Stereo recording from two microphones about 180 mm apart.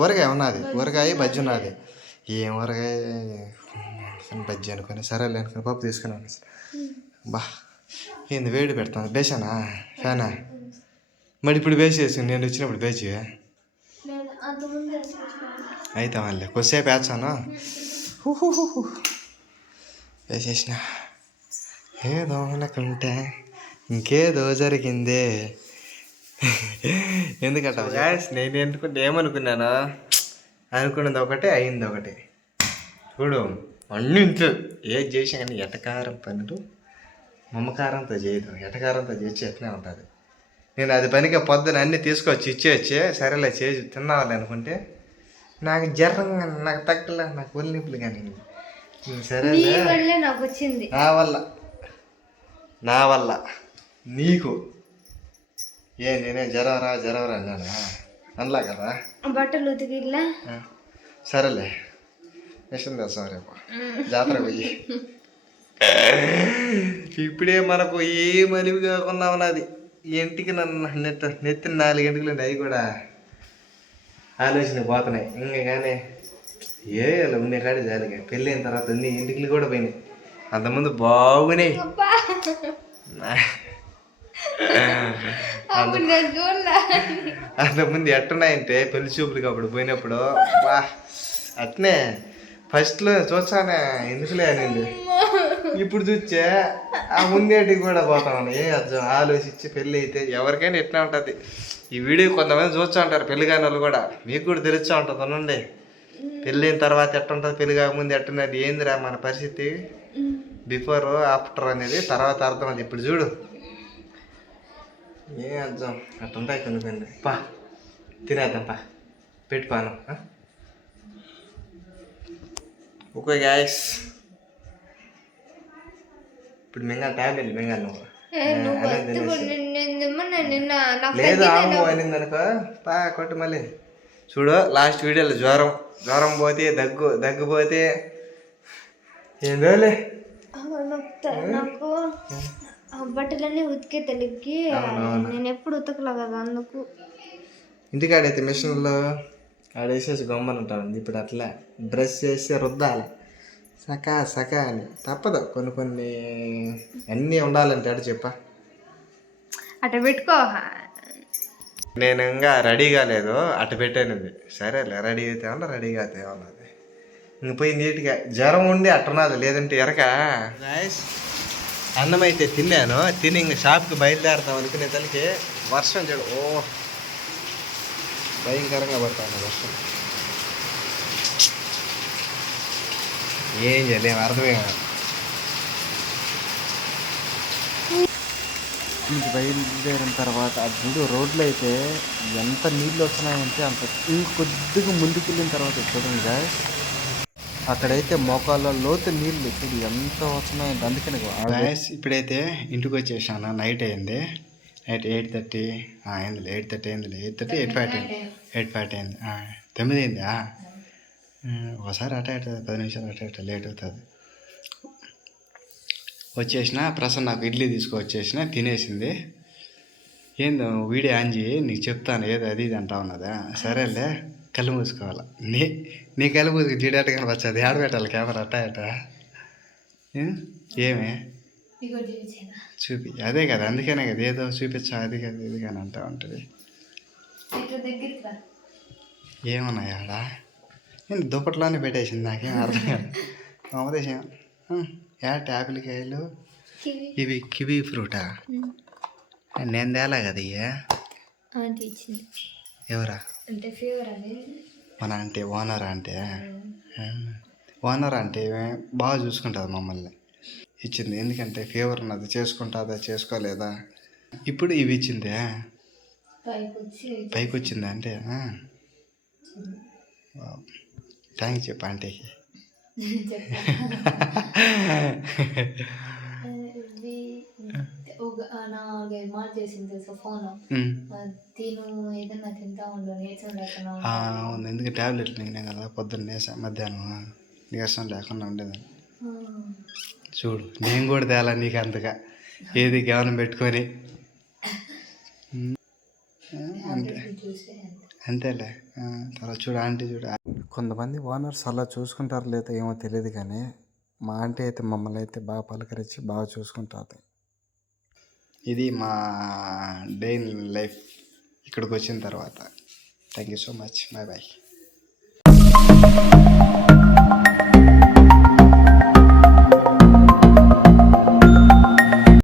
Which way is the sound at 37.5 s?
10° right (ahead or behind).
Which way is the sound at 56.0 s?
5° right (ahead or behind).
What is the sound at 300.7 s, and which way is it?
Speech, 15° left (ahead or behind).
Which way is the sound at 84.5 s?
Centre (ahead or behind).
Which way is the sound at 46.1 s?
10° right (ahead or behind).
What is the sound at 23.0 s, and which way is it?
Speech, 5° right (ahead or behind).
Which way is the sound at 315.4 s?
Centre (ahead or behind).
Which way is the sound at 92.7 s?
5° right (ahead or behind).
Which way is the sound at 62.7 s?
5° right (ahead or behind).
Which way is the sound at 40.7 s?
10° right (ahead or behind).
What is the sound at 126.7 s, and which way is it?
A man's voice, 5° right (ahead or behind).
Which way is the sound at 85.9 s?
25° right (ahead or behind).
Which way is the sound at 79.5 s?
5° right (ahead or behind).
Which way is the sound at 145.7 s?
15° right (ahead or behind).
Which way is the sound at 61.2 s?
5° right (ahead or behind).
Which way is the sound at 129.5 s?
25° right (ahead or behind).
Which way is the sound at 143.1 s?
25° right (ahead or behind).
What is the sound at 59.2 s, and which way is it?
A woman's voice, 25° right (ahead or behind).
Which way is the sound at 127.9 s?
25° right (ahead or behind).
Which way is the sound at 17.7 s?
20° right (ahead or behind).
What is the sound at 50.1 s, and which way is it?
A woman's voice, 20° right (ahead or behind).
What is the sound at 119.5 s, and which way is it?
A man's voice, 10° right (ahead or behind).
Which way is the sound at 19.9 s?
5° right (ahead or behind).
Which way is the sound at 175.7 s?
5° right (ahead or behind).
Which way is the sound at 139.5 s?
10° right (ahead or behind).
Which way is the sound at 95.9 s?
10° right (ahead or behind).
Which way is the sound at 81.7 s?
25° right (ahead or behind).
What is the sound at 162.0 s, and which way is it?
A man's voice, centre (ahead or behind).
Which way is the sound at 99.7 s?
10° right (ahead or behind).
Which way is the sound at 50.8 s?
5° right (ahead or behind).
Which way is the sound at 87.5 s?
Centre (ahead or behind).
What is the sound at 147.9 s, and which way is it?
Speech, 20° left (ahead or behind).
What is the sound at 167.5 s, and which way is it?
A man's voice, 10° right (ahead or behind).